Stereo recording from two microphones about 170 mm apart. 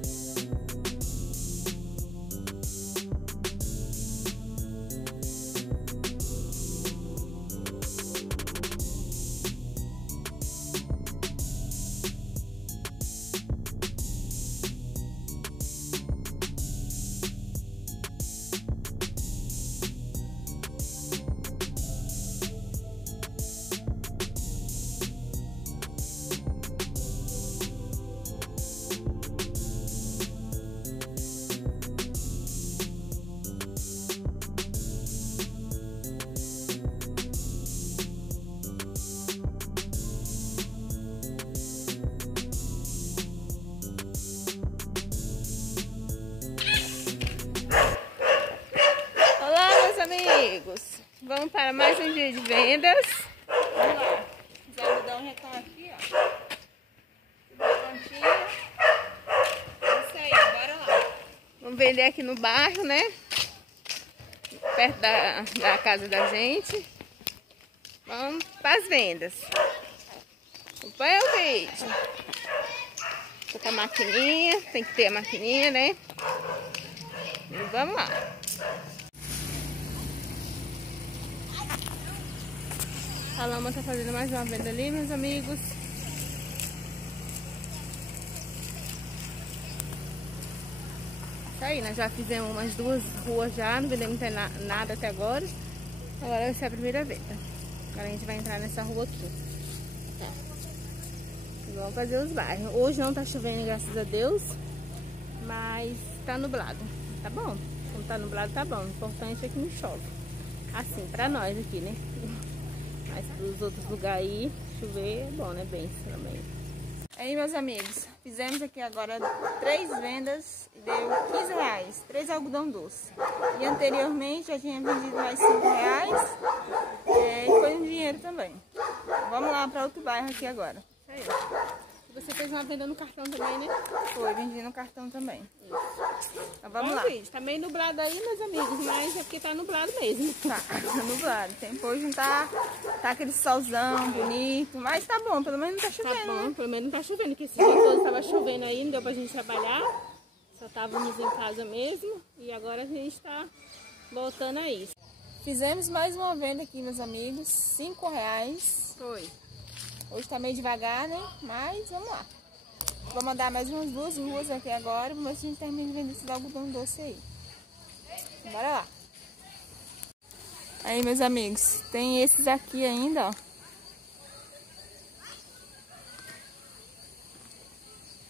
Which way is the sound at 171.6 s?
20° right (ahead or behind).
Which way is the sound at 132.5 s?
30° right (ahead or behind).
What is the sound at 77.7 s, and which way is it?
Speech, 5° right (ahead or behind).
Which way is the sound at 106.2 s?
5° right (ahead or behind).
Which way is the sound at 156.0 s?
20° right (ahead or behind).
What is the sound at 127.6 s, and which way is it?
Speech, 10° right (ahead or behind).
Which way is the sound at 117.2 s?
10° right (ahead or behind).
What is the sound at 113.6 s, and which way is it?
Speech, 10° right (ahead or behind).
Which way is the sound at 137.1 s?
40° right (ahead or behind).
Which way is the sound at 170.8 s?
10° right (ahead or behind).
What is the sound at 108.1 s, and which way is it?
Speech, 15° right (ahead or behind).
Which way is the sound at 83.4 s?
Centre (ahead or behind).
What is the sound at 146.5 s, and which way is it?
Speech, 35° right (ahead or behind).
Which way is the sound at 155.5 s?
15° right (ahead or behind).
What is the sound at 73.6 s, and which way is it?
Speech, 10° right (ahead or behind).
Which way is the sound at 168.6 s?
20° right (ahead or behind).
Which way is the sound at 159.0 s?
Centre (ahead or behind).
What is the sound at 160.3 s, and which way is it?
Speech, 20° right (ahead or behind).